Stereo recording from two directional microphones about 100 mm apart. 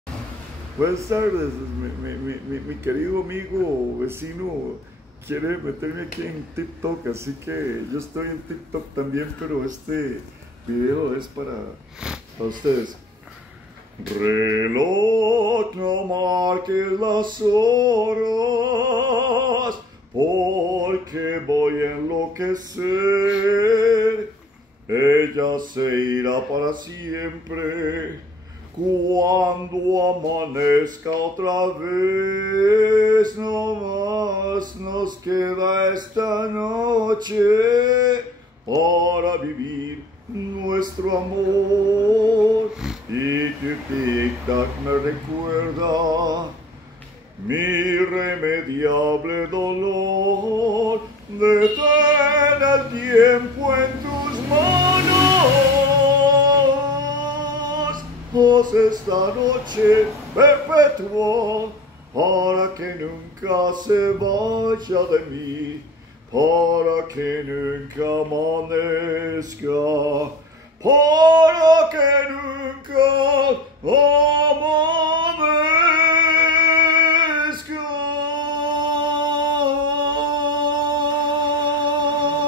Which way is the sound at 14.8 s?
50° right (ahead or behind).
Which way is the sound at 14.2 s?
35° right (ahead or behind).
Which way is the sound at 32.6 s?
45° right (ahead or behind).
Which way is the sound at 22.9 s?
45° right (ahead or behind).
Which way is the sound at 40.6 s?
45° right (ahead or behind).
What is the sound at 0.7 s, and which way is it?
A man's voice, 30° right (ahead or behind).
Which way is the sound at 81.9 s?
50° right (ahead or behind).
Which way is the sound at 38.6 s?
40° right (ahead or behind).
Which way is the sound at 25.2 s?
45° right (ahead or behind).